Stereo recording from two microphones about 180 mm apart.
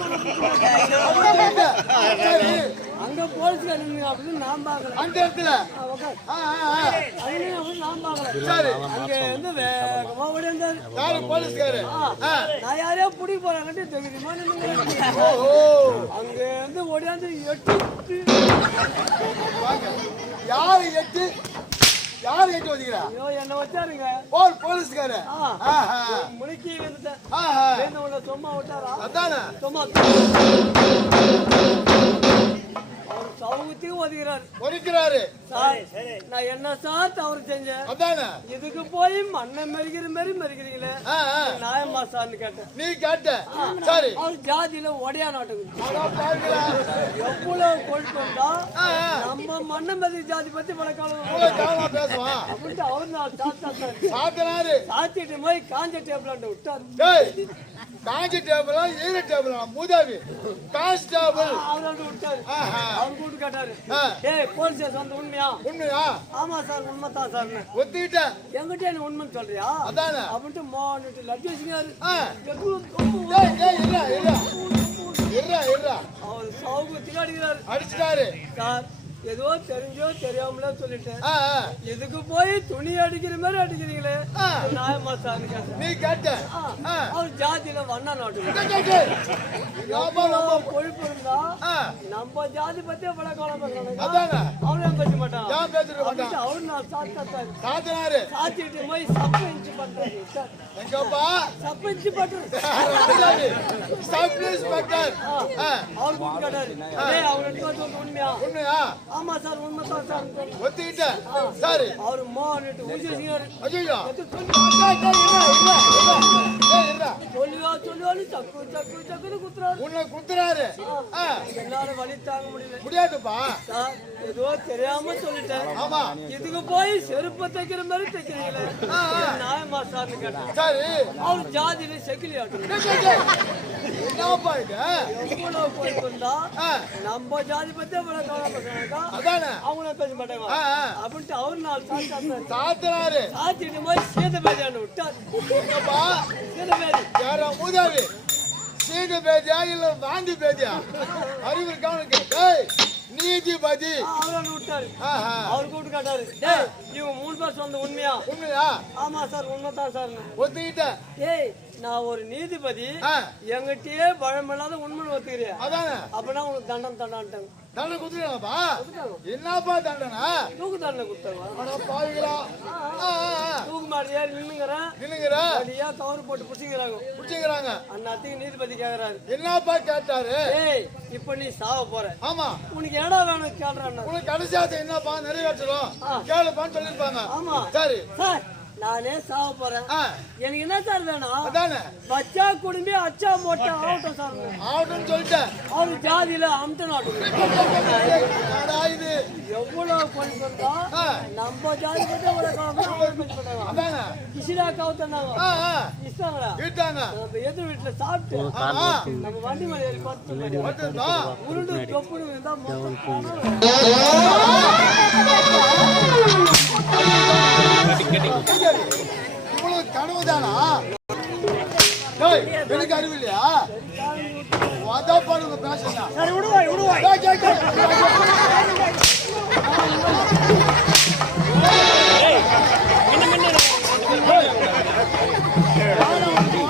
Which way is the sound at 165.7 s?
5° left (ahead or behind).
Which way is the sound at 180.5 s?
10° right (ahead or behind).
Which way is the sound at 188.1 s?
10° right (ahead or behind).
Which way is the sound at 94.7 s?
10° right (ahead or behind).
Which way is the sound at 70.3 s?
10° right (ahead or behind).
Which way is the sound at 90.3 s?
10° right (ahead or behind).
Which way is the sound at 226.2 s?
10° left (ahead or behind).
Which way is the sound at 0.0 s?
40° right (ahead or behind).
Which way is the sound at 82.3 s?
10° right (ahead or behind).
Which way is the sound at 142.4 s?
5° left (ahead or behind).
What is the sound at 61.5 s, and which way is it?
A man's voice, 10° right (ahead or behind).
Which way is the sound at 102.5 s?
Centre (ahead or behind).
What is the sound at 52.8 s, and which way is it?
A man's voice, 10° right (ahead or behind).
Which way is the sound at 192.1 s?
10° right (ahead or behind).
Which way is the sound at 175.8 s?
10° right (ahead or behind).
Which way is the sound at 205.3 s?
5° left (ahead or behind).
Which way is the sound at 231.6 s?
Centre (ahead or behind).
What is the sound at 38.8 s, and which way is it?
Speech, 10° right (ahead or behind).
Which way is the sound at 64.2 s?
10° right (ahead or behind).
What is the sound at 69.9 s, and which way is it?
A man's voice, 5° left (ahead or behind).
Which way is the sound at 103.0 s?
60° left (ahead or behind).